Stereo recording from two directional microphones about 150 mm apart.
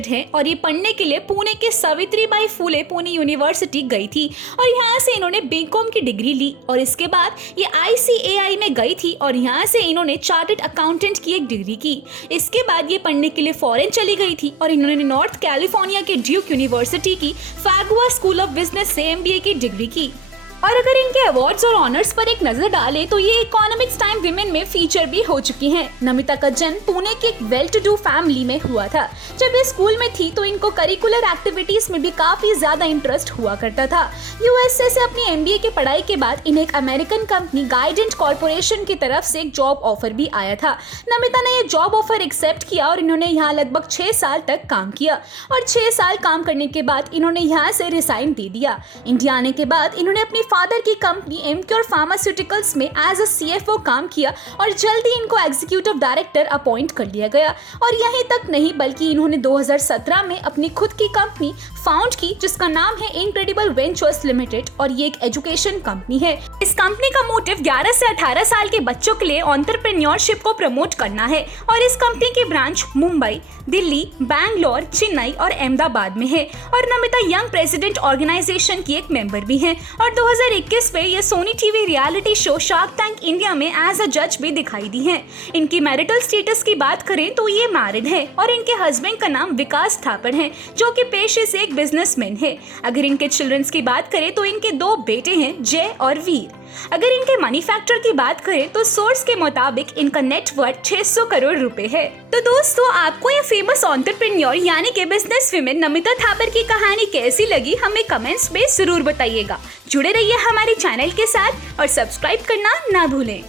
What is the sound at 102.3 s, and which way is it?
A woman's voice, 5° left (ahead or behind).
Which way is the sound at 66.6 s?
5° left (ahead or behind).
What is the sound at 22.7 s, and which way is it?
A woman's voice, 40° right (ahead or behind).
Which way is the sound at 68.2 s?
5° right (ahead or behind).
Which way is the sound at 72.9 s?
5° left (ahead or behind).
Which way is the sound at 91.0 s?
10° right (ahead or behind).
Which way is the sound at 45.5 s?
25° right (ahead or behind).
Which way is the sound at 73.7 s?
10° right (ahead or behind).